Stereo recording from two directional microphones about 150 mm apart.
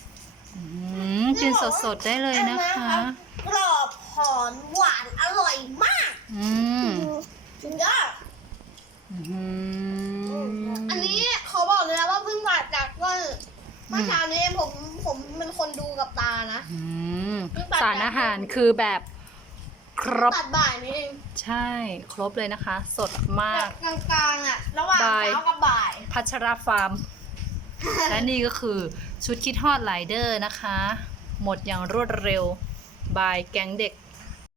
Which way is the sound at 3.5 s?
55° left (ahead or behind).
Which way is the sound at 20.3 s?
25° left (ahead or behind).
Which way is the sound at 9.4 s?
5° left (ahead or behind).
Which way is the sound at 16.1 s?
25° left (ahead or behind).